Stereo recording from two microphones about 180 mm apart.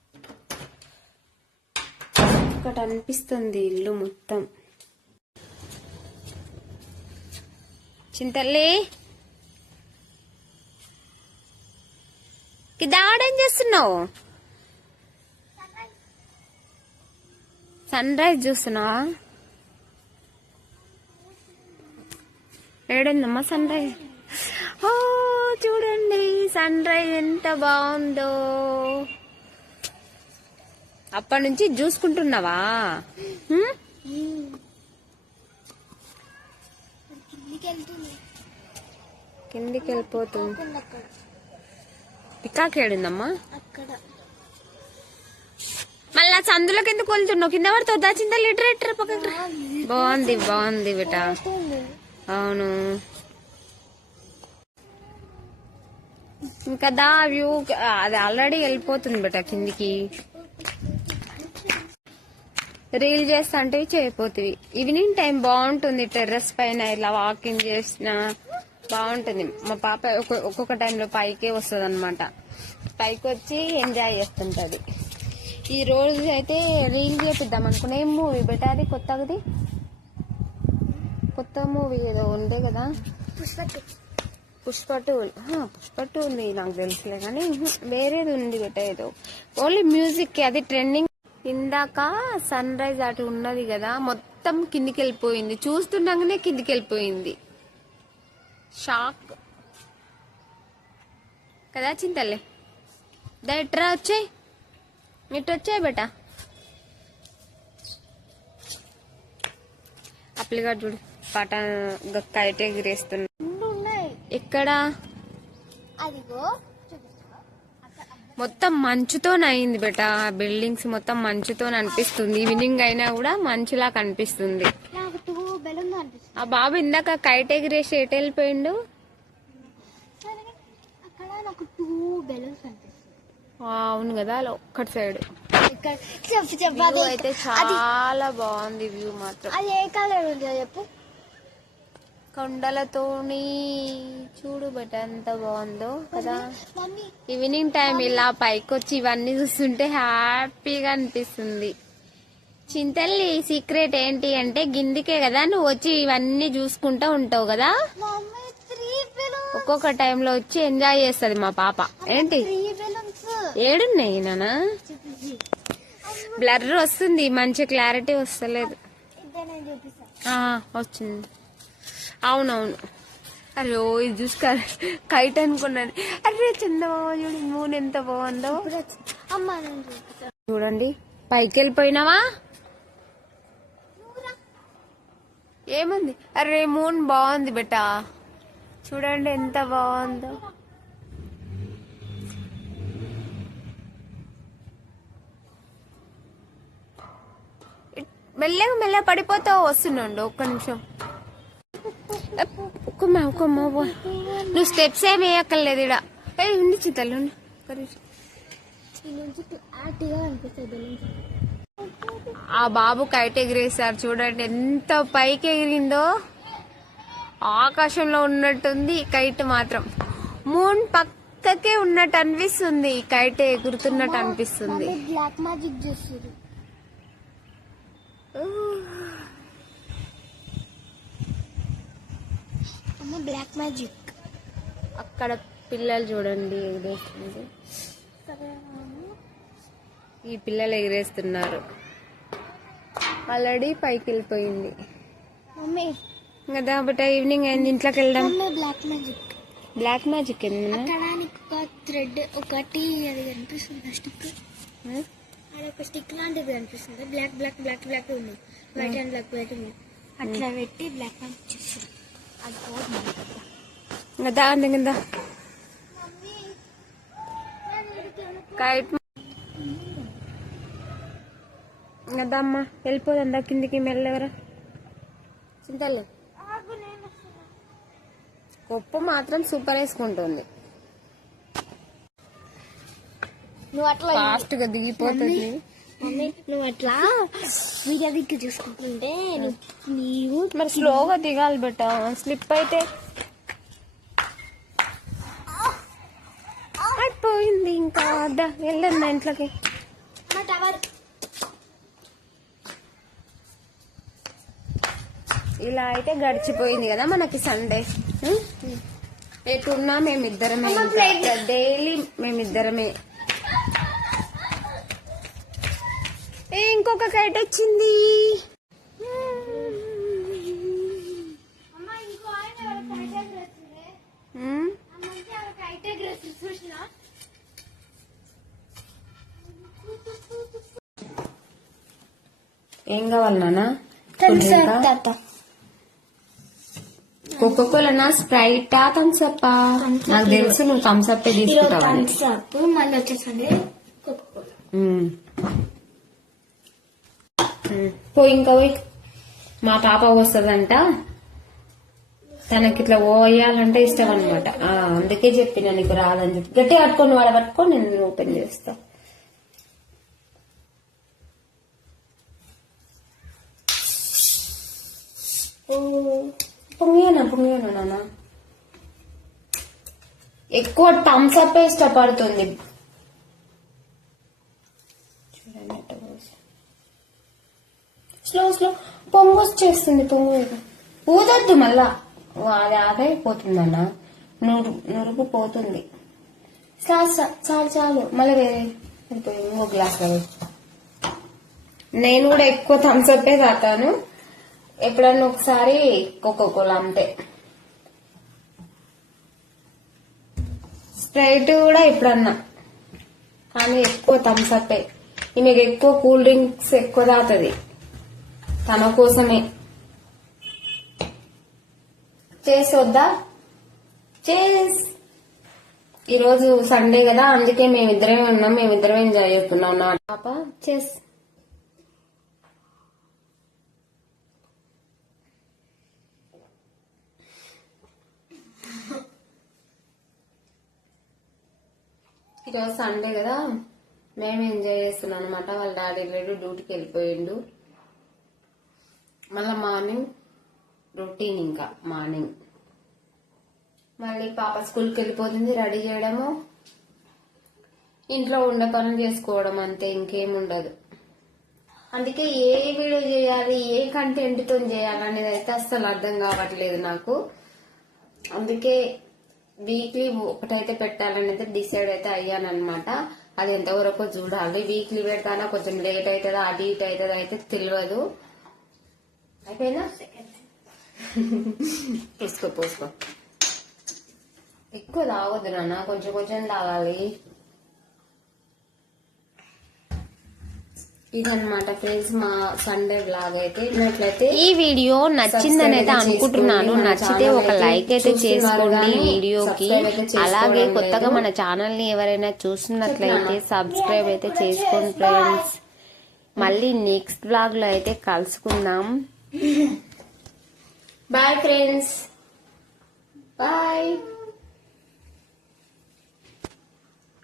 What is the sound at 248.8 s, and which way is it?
Speech, 40° left (ahead or behind).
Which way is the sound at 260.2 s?
5° left (ahead or behind).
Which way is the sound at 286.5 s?
35° left (ahead or behind).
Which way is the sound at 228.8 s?
10° left (ahead or behind).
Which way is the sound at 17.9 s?
5° right (ahead or behind).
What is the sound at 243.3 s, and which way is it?
A woman's voice, 15° left (ahead or behind).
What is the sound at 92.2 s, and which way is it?
A woman's voice, 10° right (ahead or behind).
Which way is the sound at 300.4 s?
25° right (ahead or behind).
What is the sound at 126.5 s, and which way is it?
A woman's voice, centre (ahead or behind).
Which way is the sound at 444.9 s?
20° left (ahead or behind).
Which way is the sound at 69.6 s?
15° left (ahead or behind).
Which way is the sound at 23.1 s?
10° left (ahead or behind).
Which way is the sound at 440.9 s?
25° left (ahead or behind).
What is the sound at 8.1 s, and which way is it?
A woman's voice, centre (ahead or behind).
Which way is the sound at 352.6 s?
40° left (ahead or behind).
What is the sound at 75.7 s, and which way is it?
Speech, 35° left (ahead or behind).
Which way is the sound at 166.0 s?
Centre (ahead or behind).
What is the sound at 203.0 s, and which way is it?
Speech, centre (ahead or behind).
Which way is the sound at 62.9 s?
10° left (ahead or behind).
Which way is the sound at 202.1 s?
Centre (ahead or behind).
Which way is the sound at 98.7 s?
Centre (ahead or behind).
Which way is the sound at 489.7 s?
25° left (ahead or behind).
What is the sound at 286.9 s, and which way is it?
Speech, 50° left (ahead or behind).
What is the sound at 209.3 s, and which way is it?
Speech, 20° right (ahead or behind).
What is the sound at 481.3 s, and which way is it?
A woman's voice, 20° left (ahead or behind).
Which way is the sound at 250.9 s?
60° left (ahead or behind).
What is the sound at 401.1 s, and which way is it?
A woman's voice, 40° left (ahead or behind).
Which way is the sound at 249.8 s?
Centre (ahead or behind).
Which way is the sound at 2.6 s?
Centre (ahead or behind).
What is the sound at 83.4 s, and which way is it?
Speech, 15° right (ahead or behind).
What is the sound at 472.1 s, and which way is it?
Speech, centre (ahead or behind).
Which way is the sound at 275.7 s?
20° left (ahead or behind).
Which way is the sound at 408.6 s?
25° left (ahead or behind).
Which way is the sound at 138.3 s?
Centre (ahead or behind).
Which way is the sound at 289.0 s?
30° left (ahead or behind).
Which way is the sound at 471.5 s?
20° left (ahead or behind).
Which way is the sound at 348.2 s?
35° left (ahead or behind).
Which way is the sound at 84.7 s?
15° left (ahead or behind).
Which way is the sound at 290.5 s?
Centre (ahead or behind).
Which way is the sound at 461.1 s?
20° left (ahead or behind).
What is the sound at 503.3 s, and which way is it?
Speech, 25° left (ahead or behind).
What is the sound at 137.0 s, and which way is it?
A woman's voice, centre (ahead or behind).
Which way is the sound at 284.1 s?
20° right (ahead or behind).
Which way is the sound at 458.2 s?
15° left (ahead or behind).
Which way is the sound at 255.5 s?
65° left (ahead or behind).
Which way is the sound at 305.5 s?
10° left (ahead or behind).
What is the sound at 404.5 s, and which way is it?
A woman's voice, 25° left (ahead or behind).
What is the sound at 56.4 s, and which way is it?
A woman's voice, 15° left (ahead or behind).